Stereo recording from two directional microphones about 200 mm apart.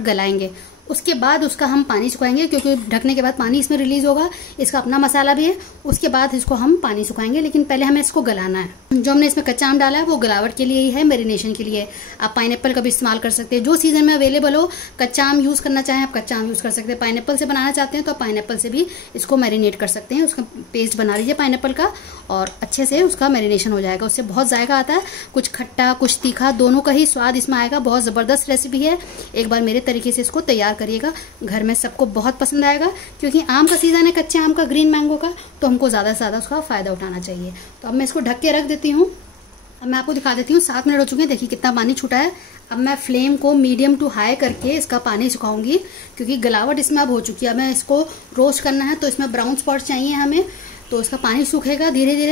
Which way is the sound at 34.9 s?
30° left (ahead or behind).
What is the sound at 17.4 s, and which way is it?
A woman's voice, 50° left (ahead or behind).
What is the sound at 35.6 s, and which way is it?
A woman's voice, 60° left (ahead or behind).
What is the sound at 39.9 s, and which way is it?
A woman's voice, 50° left (ahead or behind).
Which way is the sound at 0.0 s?
50° left (ahead or behind).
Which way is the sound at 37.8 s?
45° left (ahead or behind).